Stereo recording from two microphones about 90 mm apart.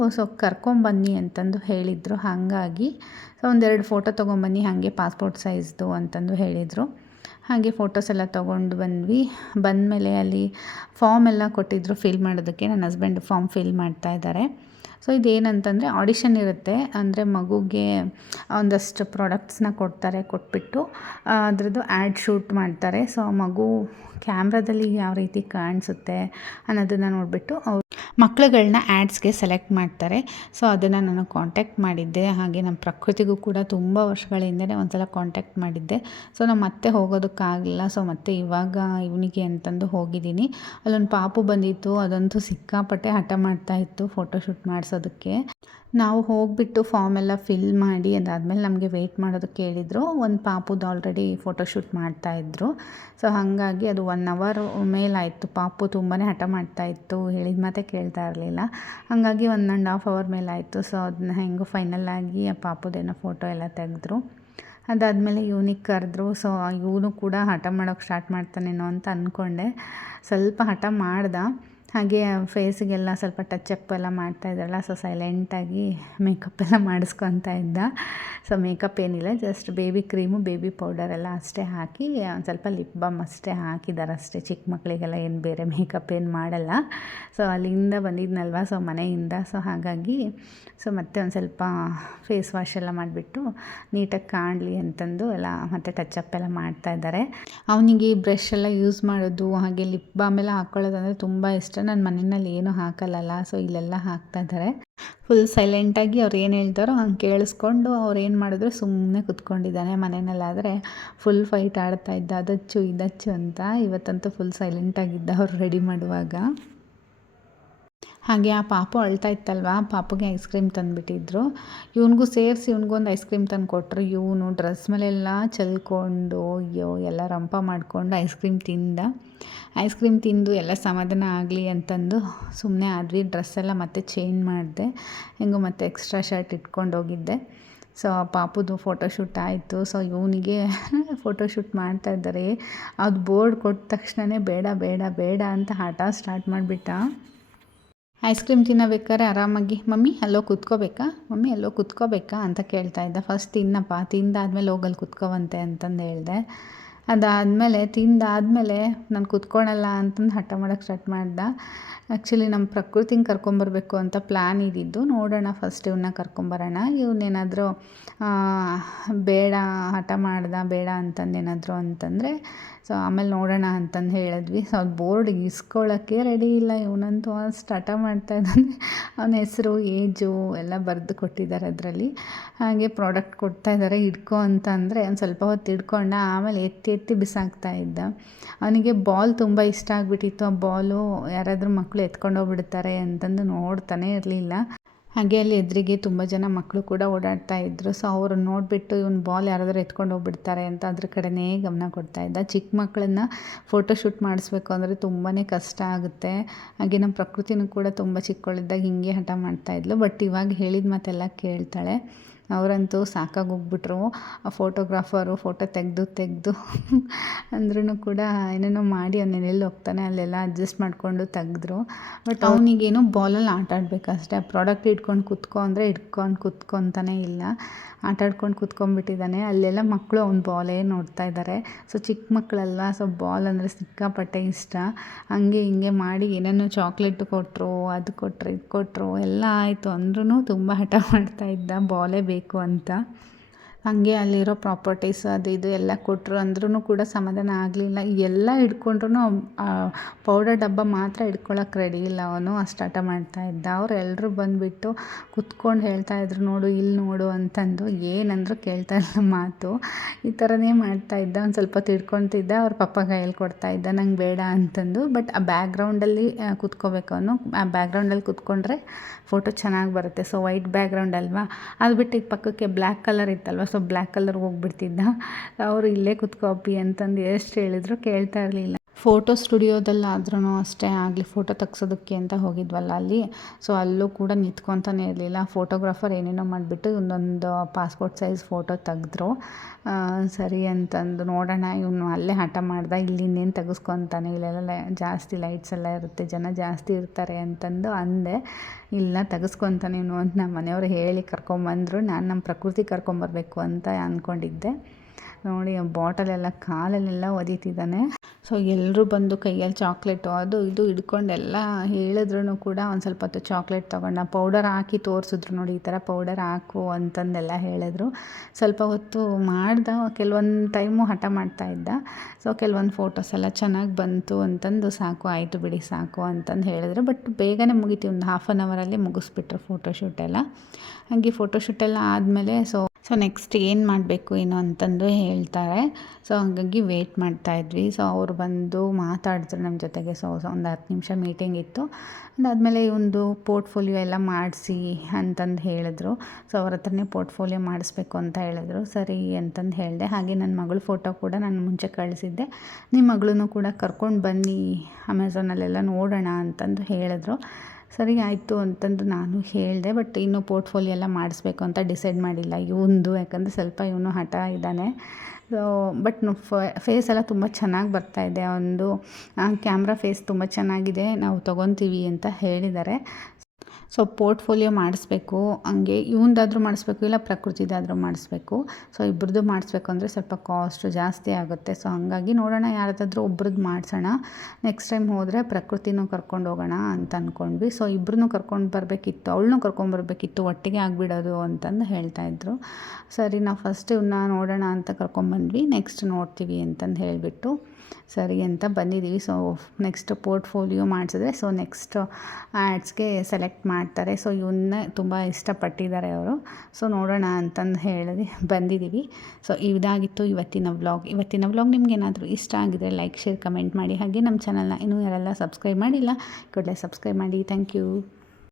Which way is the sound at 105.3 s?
90° left.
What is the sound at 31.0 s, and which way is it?
A woman's voice, 70° left (ahead or behind).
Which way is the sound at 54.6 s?
20° left (ahead or behind).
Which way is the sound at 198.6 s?
45° left (ahead or behind).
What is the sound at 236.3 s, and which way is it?
Speech, 65° left (ahead or behind).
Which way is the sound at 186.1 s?
45° left (ahead or behind).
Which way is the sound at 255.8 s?
40° left (ahead or behind).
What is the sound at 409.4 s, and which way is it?
Speech, 70° left (ahead or behind).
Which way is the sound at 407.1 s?
40° left (ahead or behind).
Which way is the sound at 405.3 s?
30° left (ahead or behind).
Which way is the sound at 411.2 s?
90° left.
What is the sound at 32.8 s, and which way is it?
A woman's voice, 90° left.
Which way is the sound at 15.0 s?
60° left (ahead or behind).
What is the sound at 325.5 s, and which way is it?
A woman's voice, 55° left (ahead or behind).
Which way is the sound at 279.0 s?
80° left.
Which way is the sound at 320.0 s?
30° left (ahead or behind).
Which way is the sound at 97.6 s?
60° left (ahead or behind).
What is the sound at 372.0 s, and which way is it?
Speech, 40° left (ahead or behind).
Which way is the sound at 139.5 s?
45° left (ahead or behind).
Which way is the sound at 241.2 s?
90° left.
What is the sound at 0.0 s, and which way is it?
A woman's voice, 40° left (ahead or behind).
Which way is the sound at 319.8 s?
40° left (ahead or behind).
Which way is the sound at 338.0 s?
45° left (ahead or behind).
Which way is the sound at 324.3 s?
55° left (ahead or behind).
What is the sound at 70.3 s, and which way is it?
A woman's voice, 30° left (ahead or behind).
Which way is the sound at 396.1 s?
40° left (ahead or behind).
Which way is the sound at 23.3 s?
25° left (ahead or behind).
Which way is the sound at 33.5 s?
70° left (ahead or behind).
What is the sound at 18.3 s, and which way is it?
A woman's voice, 40° left (ahead or behind).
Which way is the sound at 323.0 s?
75° left (ahead or behind).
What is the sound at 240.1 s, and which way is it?
A woman's voice, 70° left (ahead or behind).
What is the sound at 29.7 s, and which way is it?
A woman's voice, 60° left (ahead or behind).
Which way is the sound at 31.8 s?
50° left (ahead or behind).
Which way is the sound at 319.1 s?
65° left (ahead or behind).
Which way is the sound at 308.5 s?
90° left.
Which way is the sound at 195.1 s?
65° left (ahead or behind).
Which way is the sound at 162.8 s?
45° left (ahead or behind).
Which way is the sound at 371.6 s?
45° left (ahead or behind).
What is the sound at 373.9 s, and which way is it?
A woman's voice, 70° left (ahead or behind).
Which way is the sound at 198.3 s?
25° left (ahead or behind).